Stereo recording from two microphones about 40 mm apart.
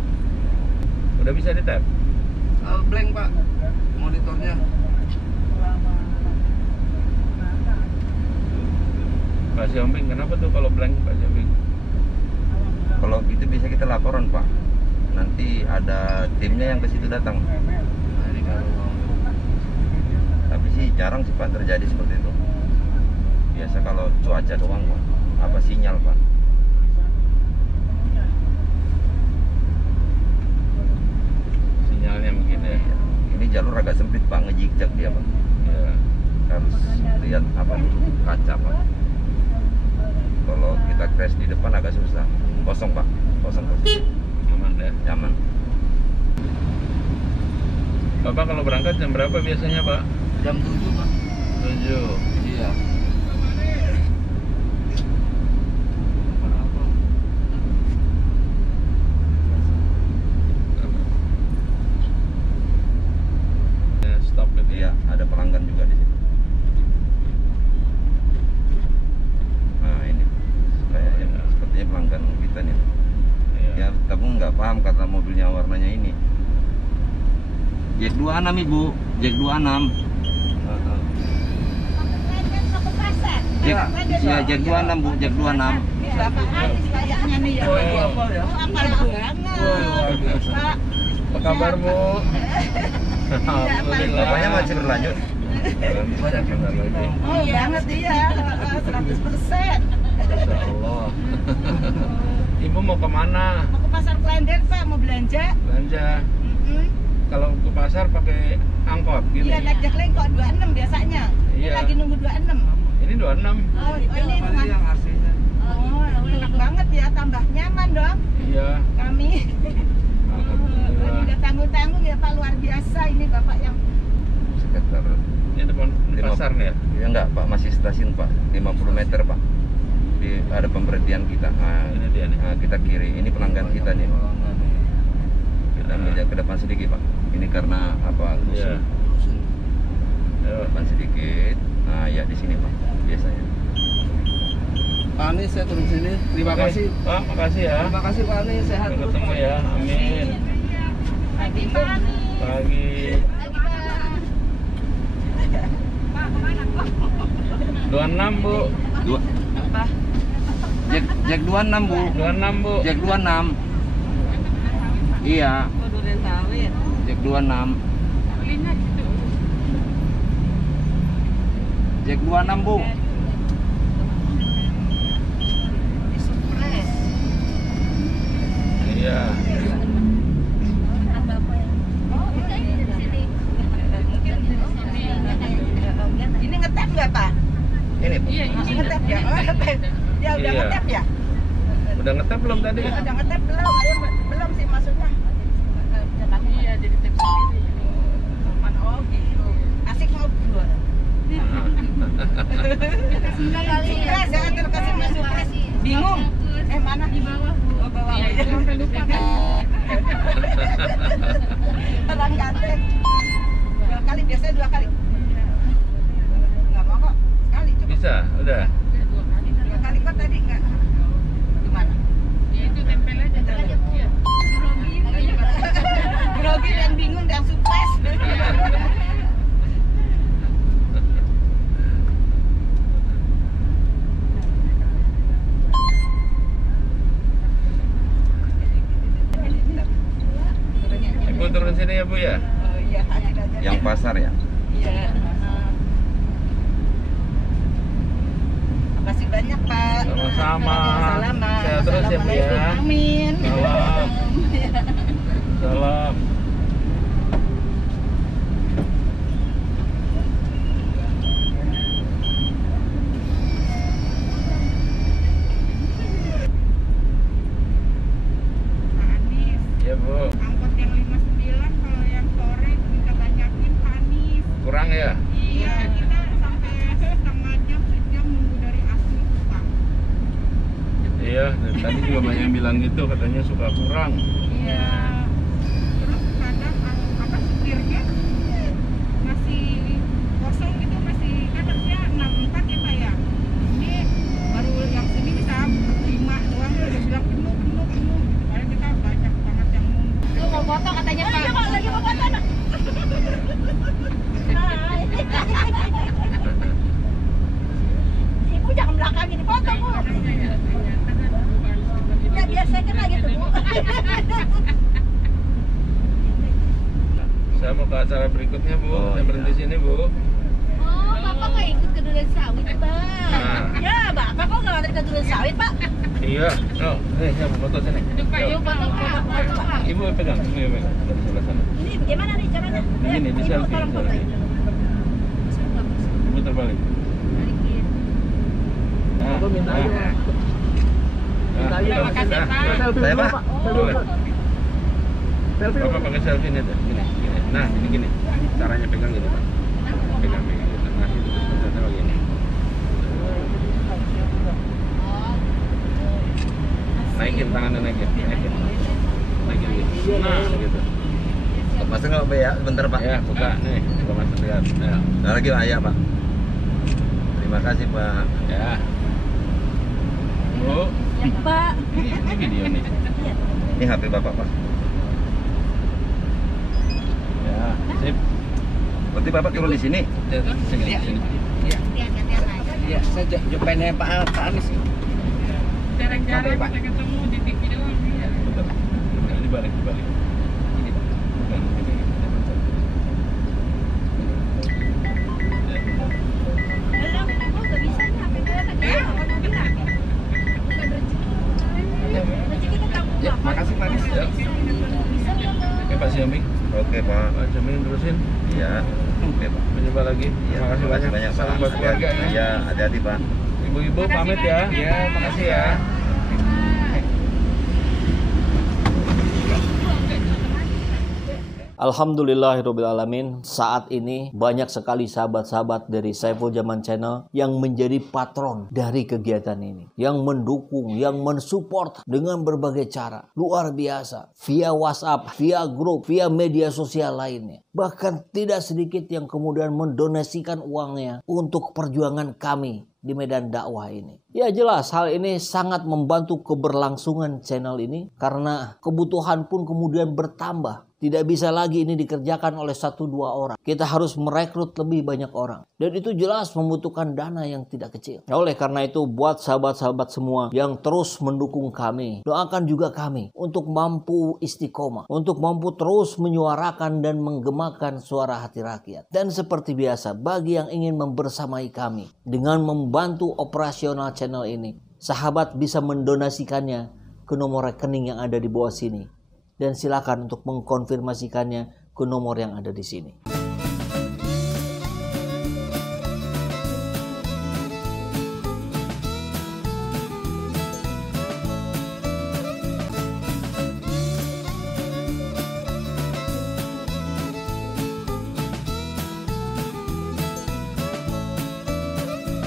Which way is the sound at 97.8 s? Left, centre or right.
Centre.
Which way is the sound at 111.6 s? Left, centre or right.
Centre.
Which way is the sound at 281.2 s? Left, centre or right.
Centre.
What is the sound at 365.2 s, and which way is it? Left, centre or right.
Speech, left.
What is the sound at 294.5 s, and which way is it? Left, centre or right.
Vehicle, centre.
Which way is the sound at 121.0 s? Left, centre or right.
Centre.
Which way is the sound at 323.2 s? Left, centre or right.
Centre.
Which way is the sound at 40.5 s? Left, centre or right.
Left.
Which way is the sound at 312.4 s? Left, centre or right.
Centre.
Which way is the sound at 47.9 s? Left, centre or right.
Left.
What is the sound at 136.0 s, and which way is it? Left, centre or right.
Speech, left.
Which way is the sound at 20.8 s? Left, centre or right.
Left.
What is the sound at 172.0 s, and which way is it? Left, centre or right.
Speech, left.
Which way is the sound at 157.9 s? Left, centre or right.
Centre.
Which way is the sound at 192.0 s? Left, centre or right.
Centre.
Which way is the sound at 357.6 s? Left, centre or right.
Centre.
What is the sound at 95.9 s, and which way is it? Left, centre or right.
Speech, centre.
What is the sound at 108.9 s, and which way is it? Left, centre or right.
Speech, centre.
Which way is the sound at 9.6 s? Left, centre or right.
Centre.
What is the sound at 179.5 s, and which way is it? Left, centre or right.
Vehicle, left.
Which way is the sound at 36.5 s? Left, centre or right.
Left.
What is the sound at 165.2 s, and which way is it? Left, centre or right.
Speech, left.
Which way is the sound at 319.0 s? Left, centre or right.
Left.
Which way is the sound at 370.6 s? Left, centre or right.
Centre.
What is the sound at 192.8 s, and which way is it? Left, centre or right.
Speech, left.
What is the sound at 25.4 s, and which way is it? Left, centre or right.
Speech, left.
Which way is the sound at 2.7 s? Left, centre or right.
Left.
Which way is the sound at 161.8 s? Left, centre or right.
Centre.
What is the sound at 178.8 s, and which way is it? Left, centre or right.
Speech, centre.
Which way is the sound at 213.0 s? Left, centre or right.
Left.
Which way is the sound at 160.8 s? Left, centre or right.
Left.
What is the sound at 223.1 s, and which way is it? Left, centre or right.
Vehicle, centre.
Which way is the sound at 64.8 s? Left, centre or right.
Left.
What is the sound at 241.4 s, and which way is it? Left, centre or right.
Speech, centre.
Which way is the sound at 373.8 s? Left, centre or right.
Left.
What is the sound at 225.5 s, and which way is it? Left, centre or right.
Hubbub, centre.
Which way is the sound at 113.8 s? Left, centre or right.
Centre.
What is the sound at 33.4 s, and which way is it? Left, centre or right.
Speech, left.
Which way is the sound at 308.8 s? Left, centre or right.
Left.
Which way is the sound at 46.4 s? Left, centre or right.
Left.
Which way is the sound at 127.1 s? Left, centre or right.
Left.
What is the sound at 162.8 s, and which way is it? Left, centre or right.
Speech, left.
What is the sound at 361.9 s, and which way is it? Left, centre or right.
Speech, left.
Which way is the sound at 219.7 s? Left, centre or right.
Left.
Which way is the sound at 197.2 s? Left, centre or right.
Left.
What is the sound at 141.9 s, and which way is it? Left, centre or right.
Speech, left.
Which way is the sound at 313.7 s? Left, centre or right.
Centre.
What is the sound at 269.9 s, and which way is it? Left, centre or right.
Vehicle, left.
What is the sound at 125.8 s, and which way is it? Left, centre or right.
Speech, centre.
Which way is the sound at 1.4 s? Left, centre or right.
Centre.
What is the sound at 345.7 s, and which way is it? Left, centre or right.
Speech, left.